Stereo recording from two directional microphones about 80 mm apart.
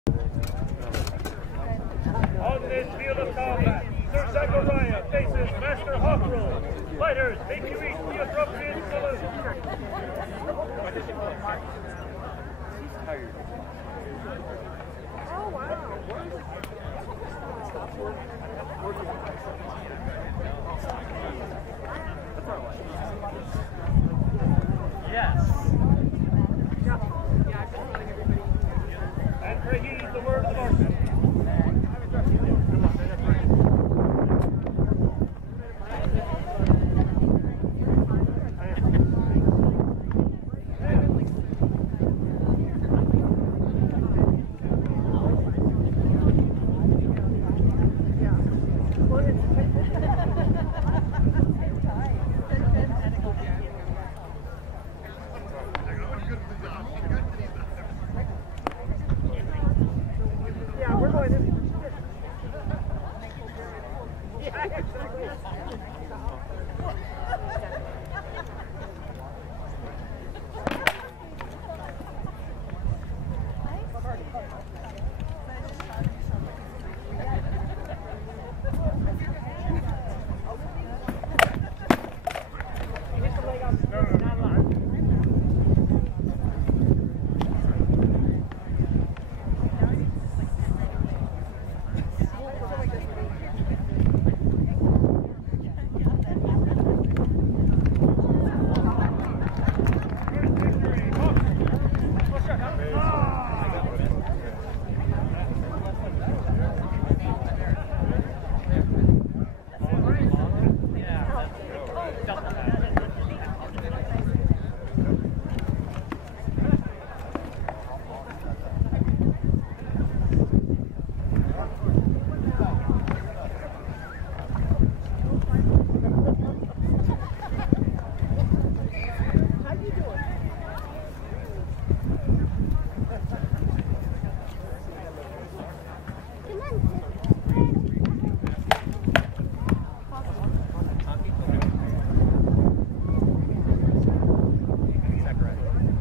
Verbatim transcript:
On this field of combat, Sir Zachariah faces Master Hawkroll. Fighters, make you each the appropriate salute. Oh, wow. Yes. And pray heed the words of our Lord.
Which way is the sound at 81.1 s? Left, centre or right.
Centre.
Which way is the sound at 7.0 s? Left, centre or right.
Centre.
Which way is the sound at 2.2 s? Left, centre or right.
Centre.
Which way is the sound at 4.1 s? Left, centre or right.
Centre.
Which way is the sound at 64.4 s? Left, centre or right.
Right.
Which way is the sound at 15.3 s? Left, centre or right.
Right.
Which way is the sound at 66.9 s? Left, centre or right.
Left.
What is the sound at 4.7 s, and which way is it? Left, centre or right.
Speech, centre.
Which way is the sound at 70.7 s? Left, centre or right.
Centre.